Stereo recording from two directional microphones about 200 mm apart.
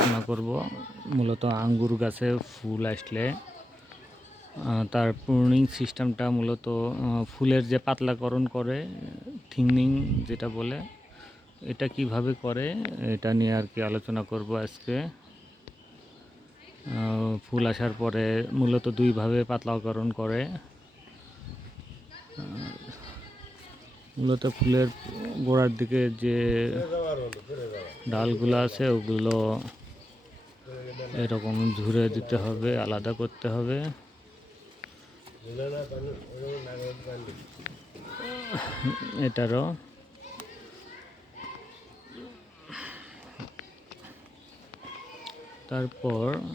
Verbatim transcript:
আলোচনা করব। মূলত আঙ্গুর গাছে ফুল আসলে তার প্রুনিং সিস্টেমটা মূলত ফুলের যে পাতলাকরণ করে থিনিং যেটা বলে, এটা কিভাবে করে এটা নিয়ে আর কি আলোচনা করব আজকে। ফুল আসার পরে মূলত দুইভাবে পাতলাকরণ করে। মূলত ফুলের গোড়ার দিকে যে ডালগুলো আছে ওগুলো এরকম ঝুরে দিতে হবে, আলাদা করতে হবে। এটারও তারপর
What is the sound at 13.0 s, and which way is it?
Speech, 15° right (ahead or behind).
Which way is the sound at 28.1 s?
Centre (ahead or behind).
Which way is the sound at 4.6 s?
Centre (ahead or behind).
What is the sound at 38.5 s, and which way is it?
Speech, 5° left (ahead or behind).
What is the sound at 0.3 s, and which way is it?
Speech, 5° right (ahead or behind).